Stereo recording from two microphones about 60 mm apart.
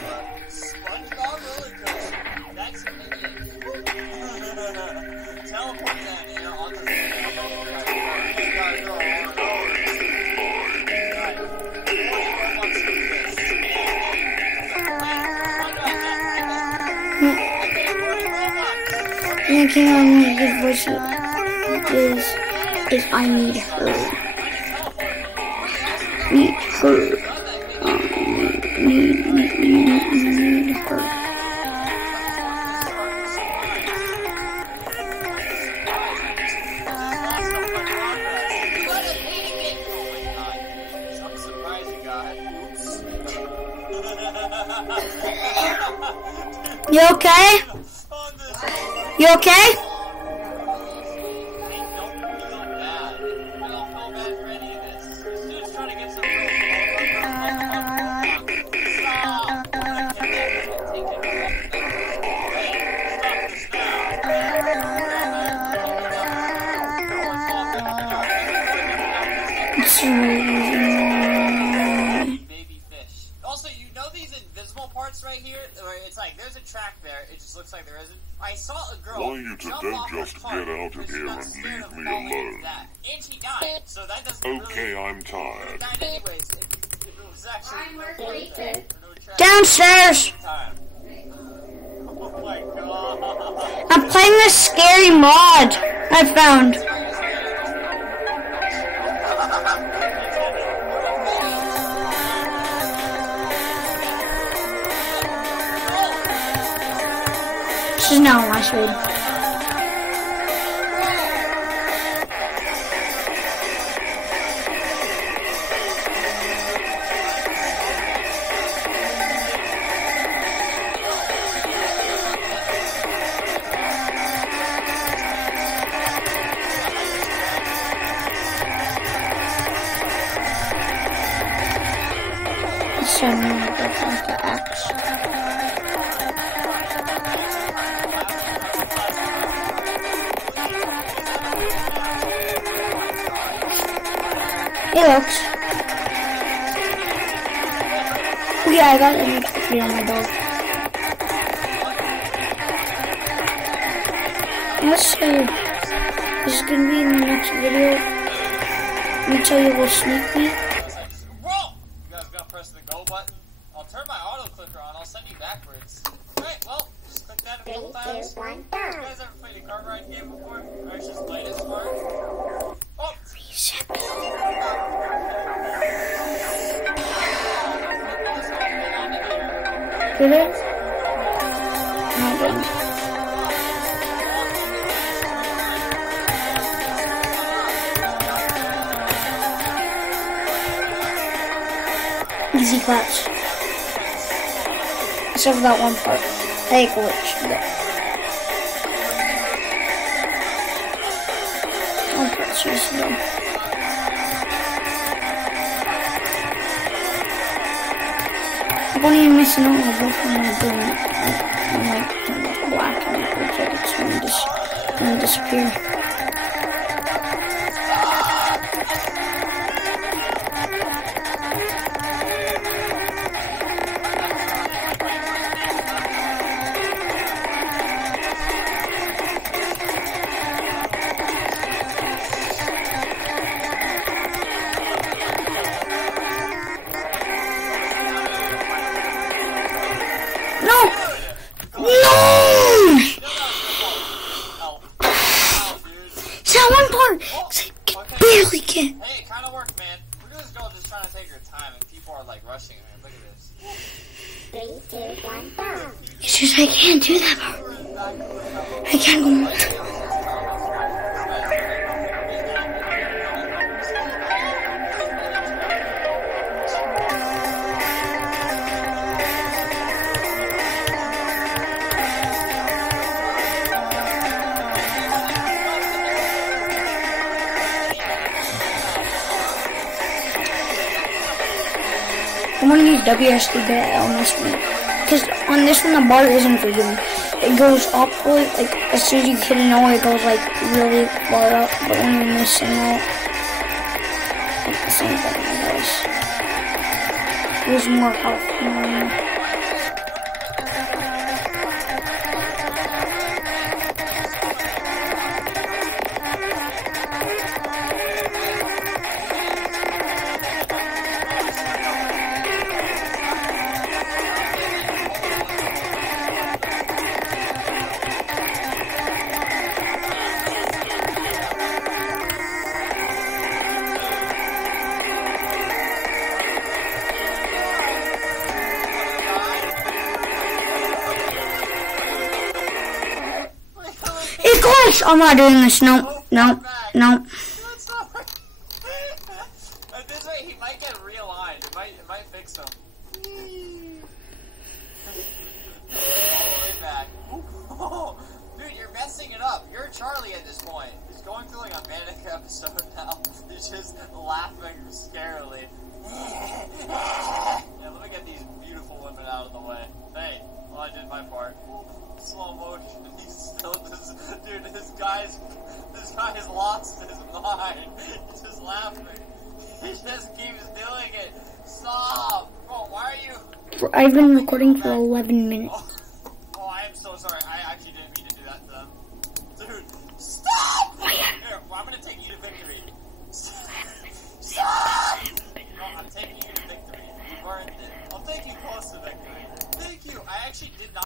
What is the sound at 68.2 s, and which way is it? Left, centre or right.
Music, right.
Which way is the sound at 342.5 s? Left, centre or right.
Left.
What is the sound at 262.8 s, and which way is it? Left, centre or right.
Music, right.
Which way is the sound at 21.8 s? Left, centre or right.
Centre.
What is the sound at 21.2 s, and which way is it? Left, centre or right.
Music, centre.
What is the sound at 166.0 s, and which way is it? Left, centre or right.
Chopping, left.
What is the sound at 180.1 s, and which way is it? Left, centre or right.
Speech, right.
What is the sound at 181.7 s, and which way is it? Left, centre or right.
Music, centre.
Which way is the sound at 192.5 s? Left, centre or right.
Centre.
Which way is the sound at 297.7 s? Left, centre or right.
Centre.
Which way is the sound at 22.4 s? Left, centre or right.
Right.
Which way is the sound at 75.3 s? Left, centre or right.
Right.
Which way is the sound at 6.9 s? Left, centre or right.
Right.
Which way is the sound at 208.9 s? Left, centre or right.
Centre.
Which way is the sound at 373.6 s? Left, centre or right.
Right.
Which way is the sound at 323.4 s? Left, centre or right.
Right.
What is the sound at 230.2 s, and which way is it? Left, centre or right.
Music, right.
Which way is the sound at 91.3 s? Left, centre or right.
Right.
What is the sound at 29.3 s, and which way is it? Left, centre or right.
Music, right.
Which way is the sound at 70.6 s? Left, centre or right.
Centre.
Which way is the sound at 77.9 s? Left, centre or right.
Right.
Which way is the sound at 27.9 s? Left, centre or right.
Right.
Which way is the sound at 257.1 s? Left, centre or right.
Centre.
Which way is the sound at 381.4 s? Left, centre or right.
Right.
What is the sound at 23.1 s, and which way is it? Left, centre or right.
Speech, right.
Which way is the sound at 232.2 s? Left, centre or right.
Centre.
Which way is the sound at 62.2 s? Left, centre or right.
Right.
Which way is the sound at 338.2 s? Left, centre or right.
Left.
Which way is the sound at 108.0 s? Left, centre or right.
Centre.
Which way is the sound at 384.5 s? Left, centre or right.
Right.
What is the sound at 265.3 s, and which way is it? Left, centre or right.
Music, right.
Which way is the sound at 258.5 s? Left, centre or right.
Centre.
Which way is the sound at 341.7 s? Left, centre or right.
Right.